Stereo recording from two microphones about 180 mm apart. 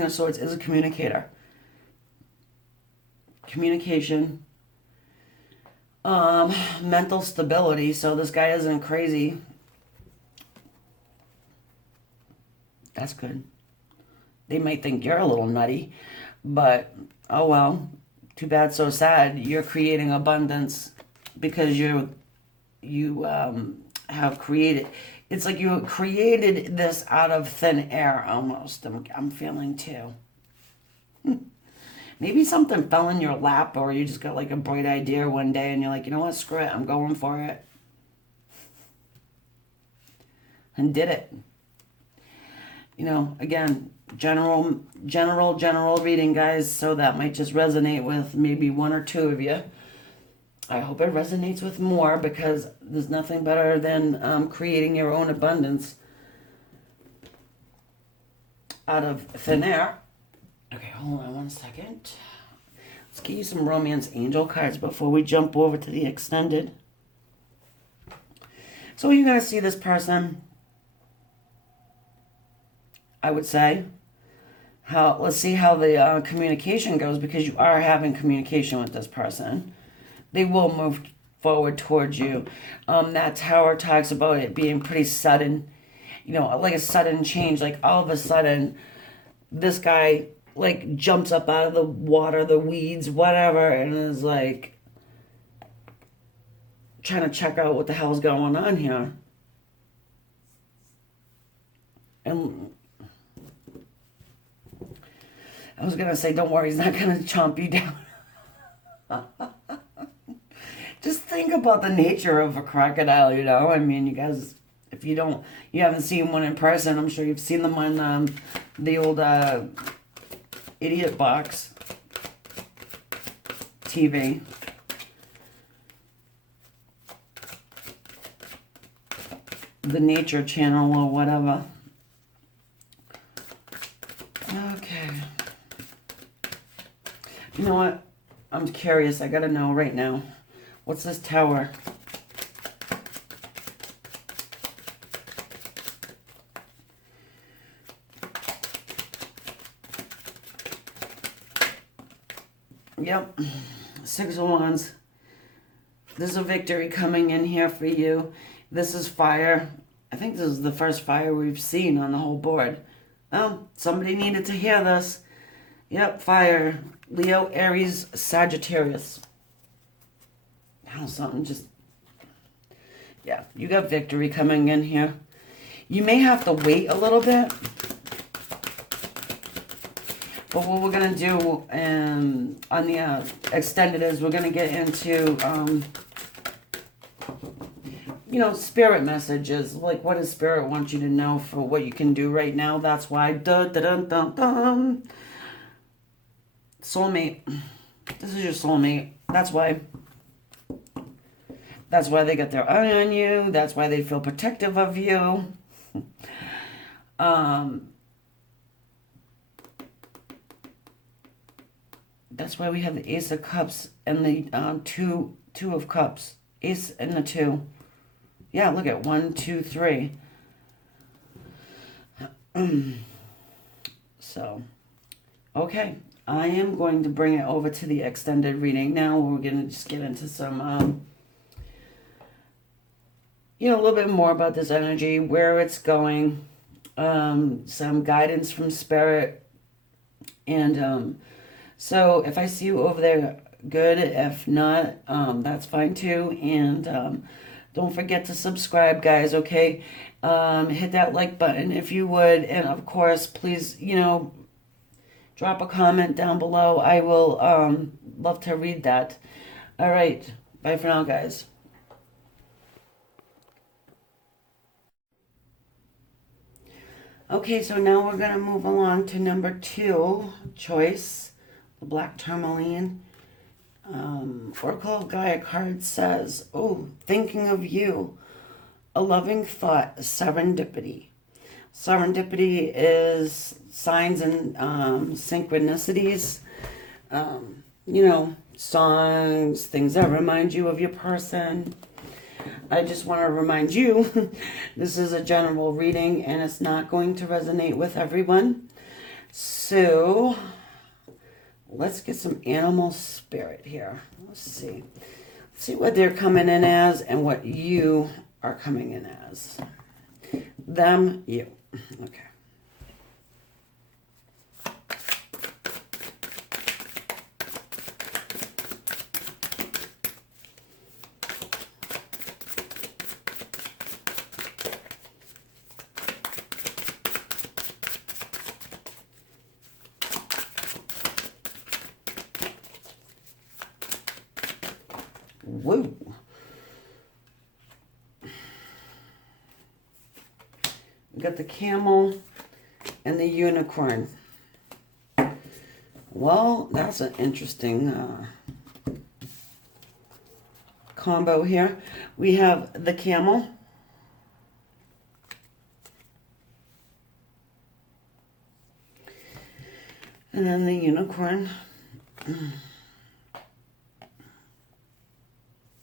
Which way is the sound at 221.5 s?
50° left (ahead or behind).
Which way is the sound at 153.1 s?
55° left (ahead or behind).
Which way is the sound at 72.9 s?
50° left (ahead or behind).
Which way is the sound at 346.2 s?
55° left (ahead or behind).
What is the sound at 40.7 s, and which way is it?
Speech, 50° left (ahead or behind).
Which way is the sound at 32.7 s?
50° left (ahead or behind).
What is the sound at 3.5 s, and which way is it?
Speech, 50° left (ahead or behind).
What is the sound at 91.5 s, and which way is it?
Speech, 45° left (ahead or behind).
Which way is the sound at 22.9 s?
55° left (ahead or behind).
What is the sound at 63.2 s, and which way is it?
Speech, 60° left (ahead or behind).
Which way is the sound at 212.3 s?
55° left (ahead or behind).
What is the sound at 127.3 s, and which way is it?
Camera, 25° left (ahead or behind).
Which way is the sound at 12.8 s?
55° left (ahead or behind).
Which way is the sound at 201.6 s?
50° left (ahead or behind).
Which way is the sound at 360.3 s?
50° left (ahead or behind).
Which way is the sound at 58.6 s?
55° left (ahead or behind).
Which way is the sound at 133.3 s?
25° left (ahead or behind).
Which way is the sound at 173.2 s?
55° left (ahead or behind).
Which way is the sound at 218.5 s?
55° left (ahead or behind).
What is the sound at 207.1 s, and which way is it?
Speech, 50° left (ahead or behind).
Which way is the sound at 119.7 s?
25° left (ahead or behind).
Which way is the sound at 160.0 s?
55° left (ahead or behind).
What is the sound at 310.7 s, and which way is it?
Speech, 55° left (ahead or behind).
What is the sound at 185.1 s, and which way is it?
Speech, 50° left (ahead or behind).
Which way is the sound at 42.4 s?
55° left (ahead or behind).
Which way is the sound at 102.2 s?
50° left (ahead or behind).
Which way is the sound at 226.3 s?
45° left (ahead or behind).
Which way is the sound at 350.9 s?
55° left (ahead or behind).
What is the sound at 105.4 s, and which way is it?
Speech, 50° left (ahead or behind).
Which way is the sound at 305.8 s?
50° left (ahead or behind).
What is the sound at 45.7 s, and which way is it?
Speech, 50° left (ahead or behind).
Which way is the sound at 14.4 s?
50° left (ahead or behind).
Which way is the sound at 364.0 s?
10° right (ahead or behind).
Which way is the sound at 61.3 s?
45° left (ahead or behind).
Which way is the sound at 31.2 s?
50° left (ahead or behind).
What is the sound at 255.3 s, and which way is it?
Speech, 50° left (ahead or behind).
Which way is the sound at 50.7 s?
45° left (ahead or behind).